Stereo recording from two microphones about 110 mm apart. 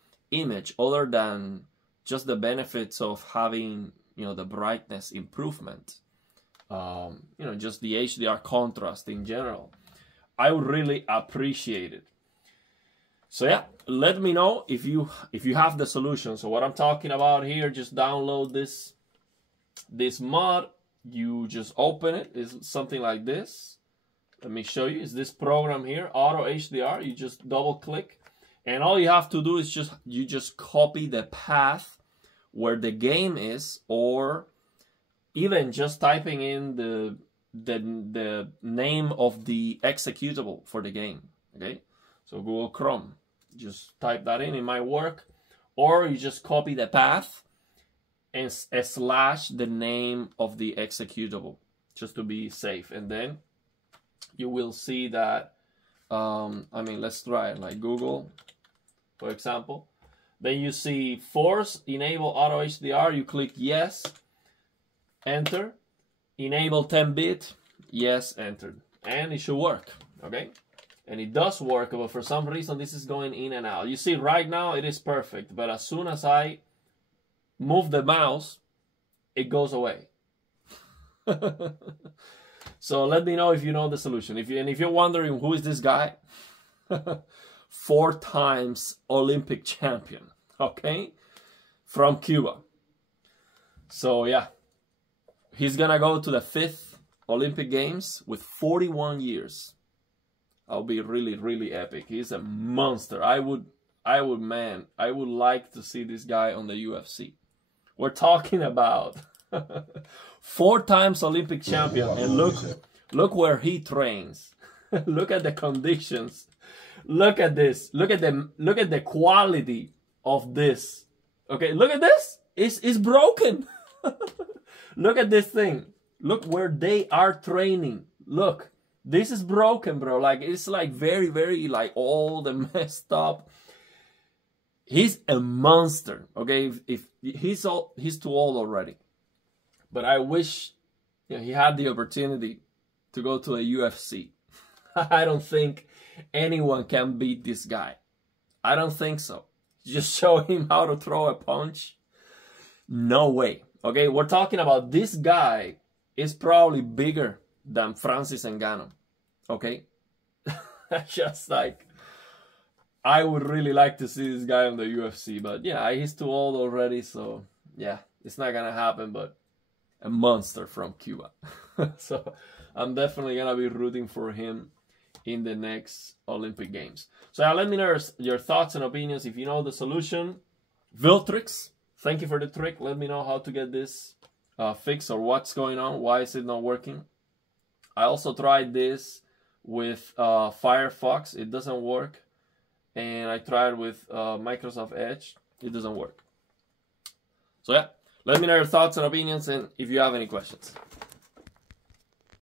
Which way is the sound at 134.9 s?
40° right (ahead or behind).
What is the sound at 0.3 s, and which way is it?
Speech, 30° right (ahead or behind).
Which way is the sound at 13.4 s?
50° right (ahead or behind).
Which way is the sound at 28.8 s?
50° right (ahead or behind).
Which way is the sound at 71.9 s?
40° right (ahead or behind).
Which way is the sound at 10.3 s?
35° right (ahead or behind).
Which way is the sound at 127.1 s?
35° right (ahead or behind).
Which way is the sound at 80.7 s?
55° right (ahead or behind).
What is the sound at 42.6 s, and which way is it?
Speech, 45° right (ahead or behind).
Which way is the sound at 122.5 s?
40° right (ahead or behind).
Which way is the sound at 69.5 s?
45° right (ahead or behind).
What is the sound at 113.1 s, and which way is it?
Speech, 45° right (ahead or behind).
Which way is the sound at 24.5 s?
40° right (ahead or behind).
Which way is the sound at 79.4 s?
35° right (ahead or behind).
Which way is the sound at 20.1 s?
45° right (ahead or behind).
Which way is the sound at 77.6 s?
45° right (ahead or behind).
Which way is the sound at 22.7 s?
40° right (ahead or behind).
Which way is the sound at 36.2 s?
50° right (ahead or behind).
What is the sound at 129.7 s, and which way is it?
Speech, 35° right (ahead or behind).